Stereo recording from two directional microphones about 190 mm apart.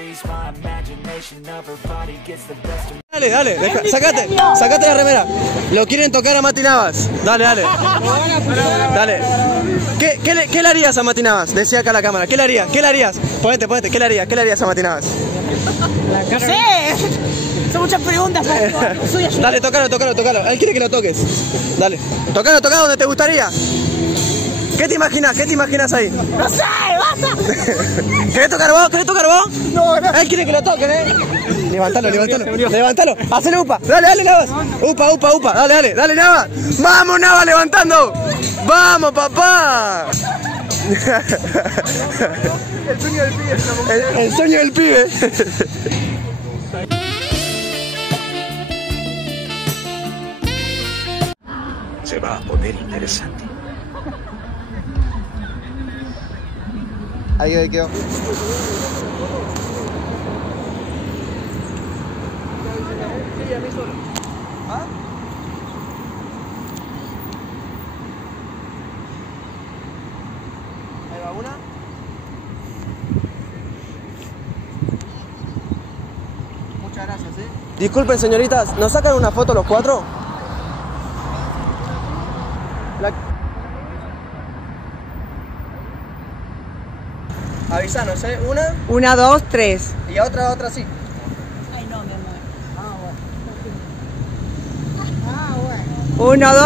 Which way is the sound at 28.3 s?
15° right (ahead or behind).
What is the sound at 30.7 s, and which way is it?
Speech, 45° right (ahead or behind).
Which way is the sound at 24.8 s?
15° right (ahead or behind).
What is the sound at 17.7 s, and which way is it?
Speech, 15° left (ahead or behind).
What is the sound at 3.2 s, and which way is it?
Speech, 35° right (ahead or behind).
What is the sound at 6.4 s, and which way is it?
Speech, 25° right (ahead or behind).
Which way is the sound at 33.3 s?
25° right (ahead or behind).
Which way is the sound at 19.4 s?
30° right (ahead or behind).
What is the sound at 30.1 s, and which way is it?
Speech, 30° right (ahead or behind).